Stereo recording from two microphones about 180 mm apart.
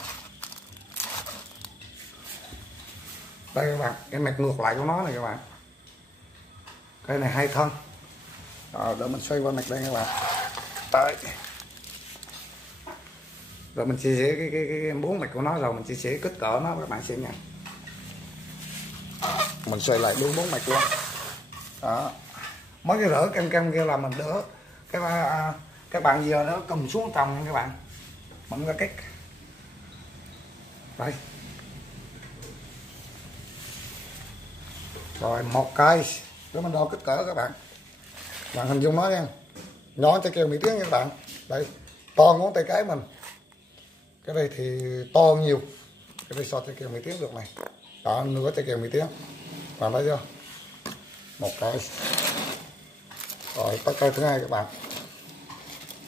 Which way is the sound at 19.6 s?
25° left (ahead or behind).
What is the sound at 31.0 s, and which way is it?
Speech, 5° left (ahead or behind).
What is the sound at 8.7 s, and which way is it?
Speech, 5° left (ahead or behind).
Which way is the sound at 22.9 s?
5° left (ahead or behind).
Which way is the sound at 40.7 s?
10° left (ahead or behind).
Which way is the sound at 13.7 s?
5° left (ahead or behind).